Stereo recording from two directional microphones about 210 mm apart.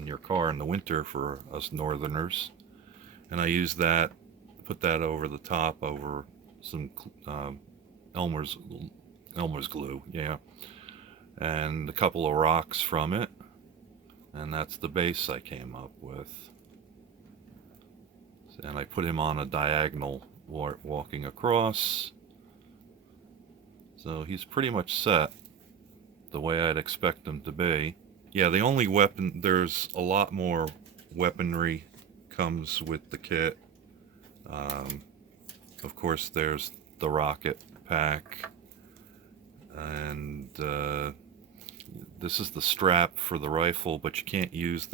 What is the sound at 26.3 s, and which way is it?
Speech, 20° right (ahead or behind).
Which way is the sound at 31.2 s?
45° right (ahead or behind).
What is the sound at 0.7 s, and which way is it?
Speech, 35° right (ahead or behind).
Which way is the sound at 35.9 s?
40° right (ahead or behind).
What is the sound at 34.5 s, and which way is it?
Mantra, 45° right (ahead or behind).